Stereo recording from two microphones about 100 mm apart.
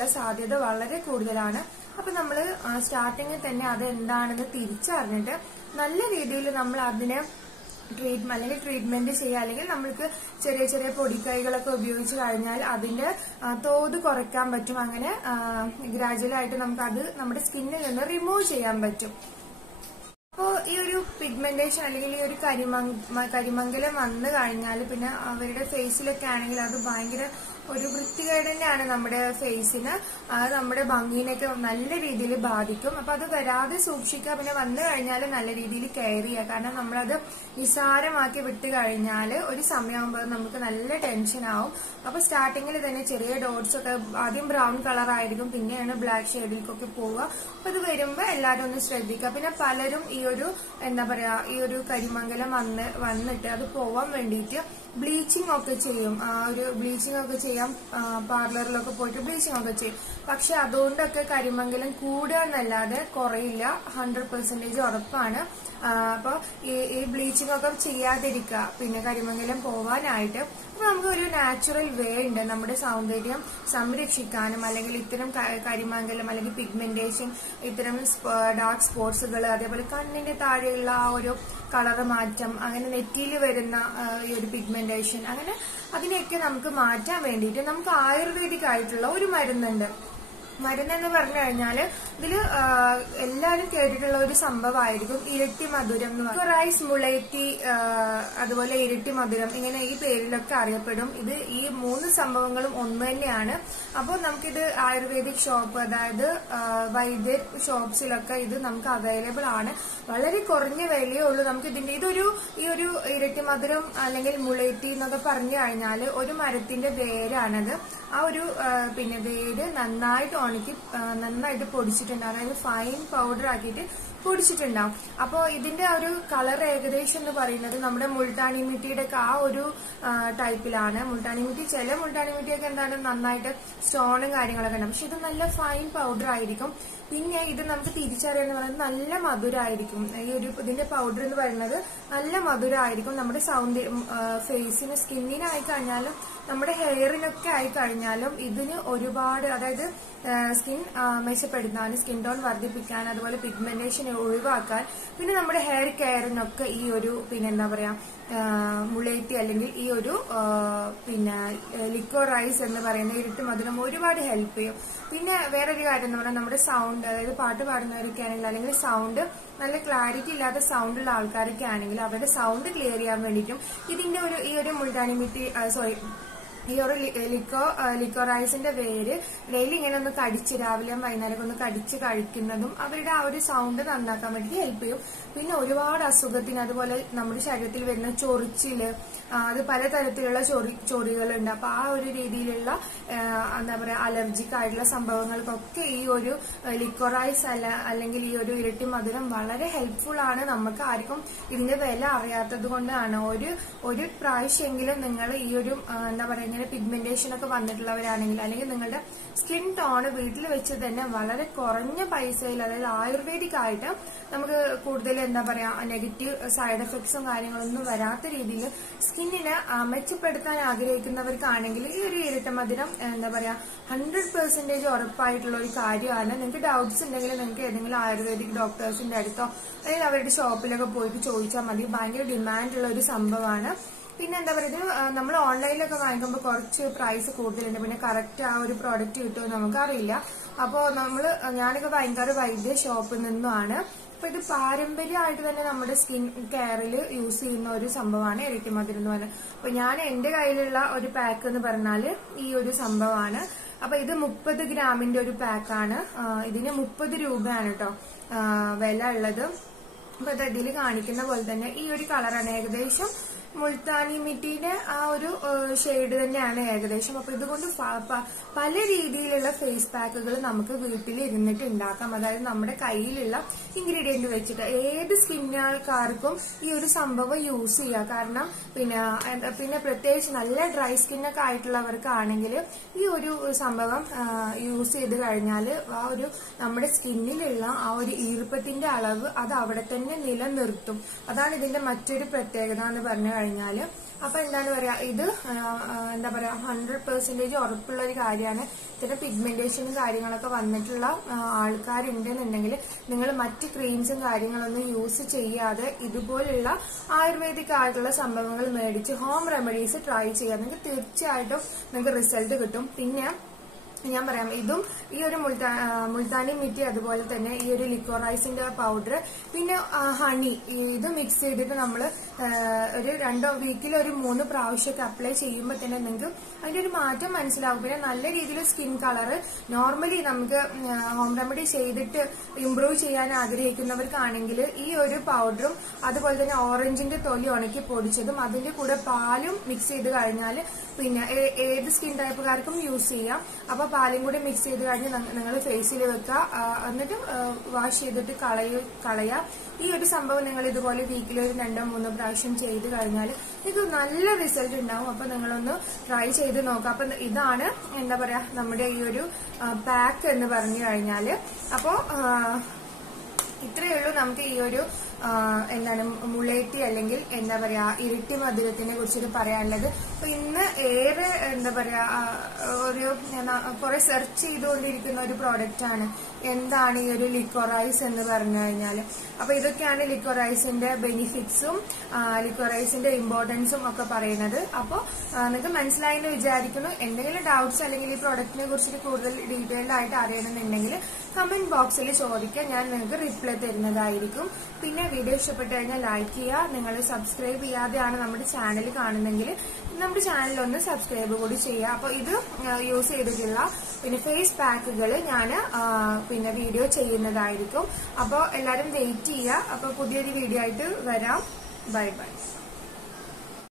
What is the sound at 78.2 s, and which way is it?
A woman's voice, 25° left (ahead or behind).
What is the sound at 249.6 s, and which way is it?
A woman's voice, 20° left (ahead or behind).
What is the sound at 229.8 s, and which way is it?
A woman's voice, 25° left (ahead or behind).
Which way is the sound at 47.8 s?
25° left (ahead or behind).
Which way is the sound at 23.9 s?
30° left (ahead or behind).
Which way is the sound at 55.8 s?
30° left (ahead or behind).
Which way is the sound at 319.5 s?
30° left (ahead or behind).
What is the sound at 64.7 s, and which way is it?
A woman's voice, 30° left (ahead or behind).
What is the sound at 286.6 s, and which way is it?
A woman's voice, 30° left (ahead or behind).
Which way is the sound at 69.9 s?
25° left (ahead or behind).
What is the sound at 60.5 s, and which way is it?
A woman's voice, 30° left (ahead or behind).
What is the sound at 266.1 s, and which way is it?
A woman's voice, 25° left (ahead or behind).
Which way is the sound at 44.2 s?
25° left (ahead or behind).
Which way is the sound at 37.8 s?
30° left (ahead or behind).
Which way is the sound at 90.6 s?
20° left (ahead or behind).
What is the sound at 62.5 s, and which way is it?
A woman's voice, 25° left (ahead or behind).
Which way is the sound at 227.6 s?
25° left (ahead or behind).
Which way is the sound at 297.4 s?
25° left (ahead or behind).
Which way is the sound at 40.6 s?
30° left (ahead or behind).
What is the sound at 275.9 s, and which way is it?
A woman's voice, 30° left (ahead or behind).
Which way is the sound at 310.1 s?
20° left (ahead or behind).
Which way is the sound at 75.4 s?
25° left (ahead or behind).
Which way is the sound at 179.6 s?
25° left (ahead or behind).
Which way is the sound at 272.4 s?
25° left (ahead or behind).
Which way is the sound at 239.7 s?
35° left (ahead or behind).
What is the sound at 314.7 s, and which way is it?
A woman's voice, 20° left (ahead or behind).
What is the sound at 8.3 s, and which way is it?
A woman's voice, 25° left (ahead or behind).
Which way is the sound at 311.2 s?
30° left (ahead or behind).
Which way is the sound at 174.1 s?
25° left (ahead or behind).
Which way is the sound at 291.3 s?
30° left (ahead or behind).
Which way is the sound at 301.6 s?
30° left (ahead or behind).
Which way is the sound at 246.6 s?
20° left (ahead or behind).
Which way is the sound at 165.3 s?
25° left (ahead or behind).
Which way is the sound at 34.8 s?
30° left (ahead or behind).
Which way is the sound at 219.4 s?
25° left (ahead or behind).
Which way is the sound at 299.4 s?
30° left (ahead or behind).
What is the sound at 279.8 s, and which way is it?
A woman's voice, 25° left (ahead or behind).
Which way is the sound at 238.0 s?
35° left (ahead or behind).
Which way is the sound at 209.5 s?
20° left (ahead or behind).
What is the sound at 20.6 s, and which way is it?
A woman's voice, 25° left (ahead or behind).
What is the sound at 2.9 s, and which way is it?
A woman's voice, 30° left (ahead or behind).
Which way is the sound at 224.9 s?
30° left (ahead or behind).